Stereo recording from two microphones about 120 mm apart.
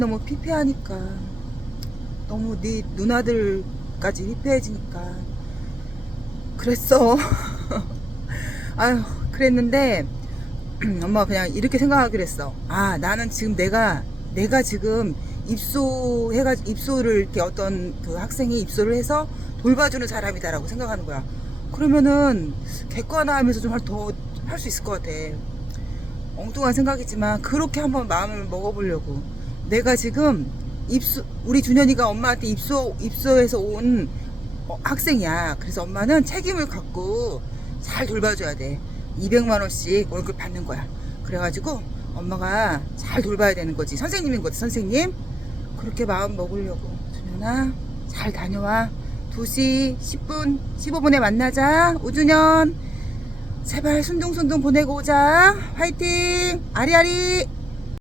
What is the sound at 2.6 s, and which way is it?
Speech, 15° right (ahead or behind).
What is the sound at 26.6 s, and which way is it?
Speech, 15° right (ahead or behind).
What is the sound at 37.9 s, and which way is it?
Speech, 15° right (ahead or behind).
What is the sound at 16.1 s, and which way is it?
Speech, 15° right (ahead or behind).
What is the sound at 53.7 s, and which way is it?
Speech, 10° right (ahead or behind).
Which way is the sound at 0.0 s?
15° right (ahead or behind).